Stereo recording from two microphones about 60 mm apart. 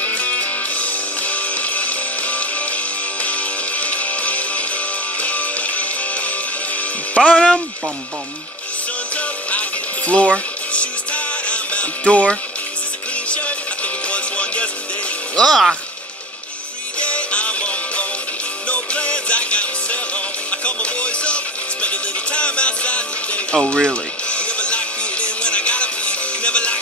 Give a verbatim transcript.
Bottom, bum bum. Floor, door. Ugh. Oh really?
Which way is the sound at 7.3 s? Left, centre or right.
Centre.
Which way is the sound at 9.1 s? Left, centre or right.
Left.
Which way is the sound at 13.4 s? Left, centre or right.
Left.